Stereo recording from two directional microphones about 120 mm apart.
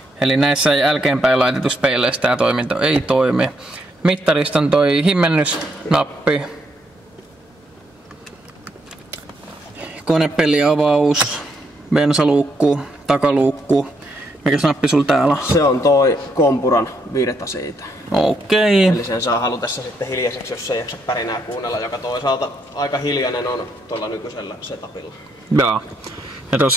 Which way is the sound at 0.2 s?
5° right (ahead or behind).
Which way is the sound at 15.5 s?
30° left (ahead or behind).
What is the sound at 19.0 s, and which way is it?
A man's voice, 25° left (ahead or behind).